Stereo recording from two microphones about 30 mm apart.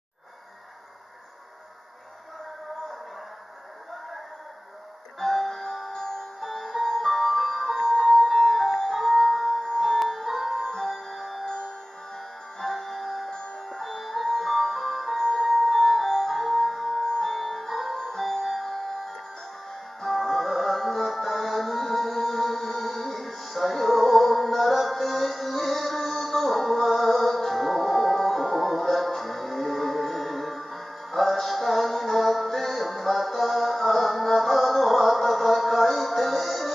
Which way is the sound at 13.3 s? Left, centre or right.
Centre.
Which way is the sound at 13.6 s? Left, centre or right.
Centre.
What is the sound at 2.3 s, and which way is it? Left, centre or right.
Music, centre.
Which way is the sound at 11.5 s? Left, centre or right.
Centre.